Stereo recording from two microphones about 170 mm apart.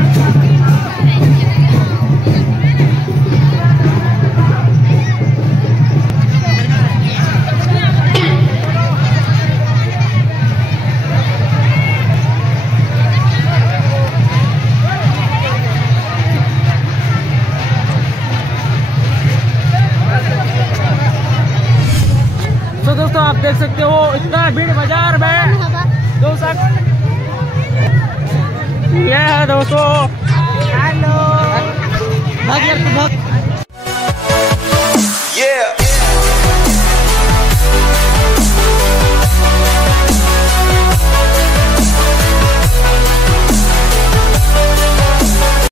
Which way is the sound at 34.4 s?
Centre (ahead or behind).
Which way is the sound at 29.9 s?
Centre (ahead or behind).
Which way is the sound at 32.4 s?
30° right (ahead or behind).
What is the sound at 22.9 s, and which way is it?
Speech, 20° right (ahead or behind).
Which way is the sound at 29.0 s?
15° left (ahead or behind).